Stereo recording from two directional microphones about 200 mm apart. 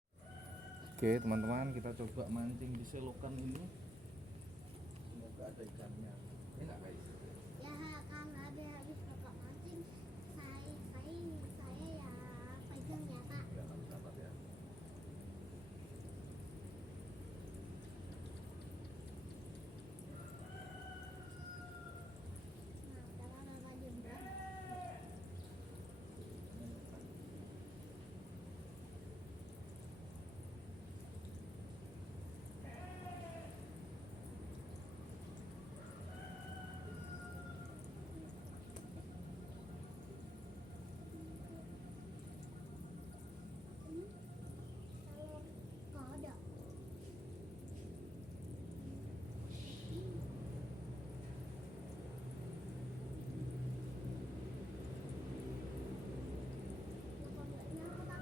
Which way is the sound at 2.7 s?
40° right (ahead or behind).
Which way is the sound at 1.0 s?
55° right (ahead or behind).